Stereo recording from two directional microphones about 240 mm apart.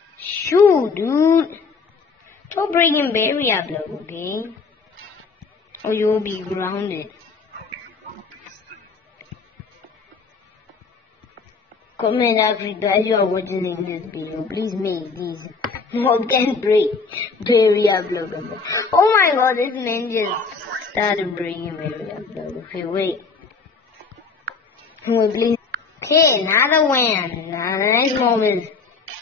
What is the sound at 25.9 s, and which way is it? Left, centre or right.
Speech, centre.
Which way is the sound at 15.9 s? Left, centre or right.
Centre.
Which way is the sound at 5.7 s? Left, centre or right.
Centre.